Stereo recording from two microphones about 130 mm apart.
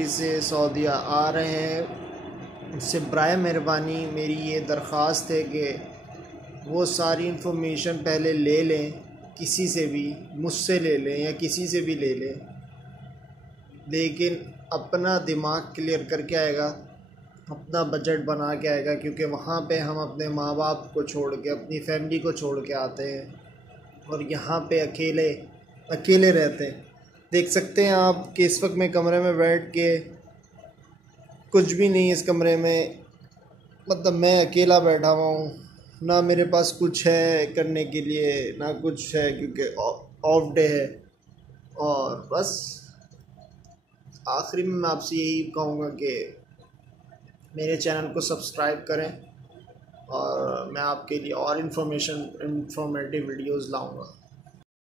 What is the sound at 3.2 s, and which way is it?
A man's voice, 15° right (ahead or behind).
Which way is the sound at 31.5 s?
15° right (ahead or behind).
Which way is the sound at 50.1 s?
35° right (ahead or behind).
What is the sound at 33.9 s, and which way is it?
A man's voice, 40° right (ahead or behind).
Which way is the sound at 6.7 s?
10° right (ahead or behind).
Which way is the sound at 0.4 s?
15° right (ahead or behind).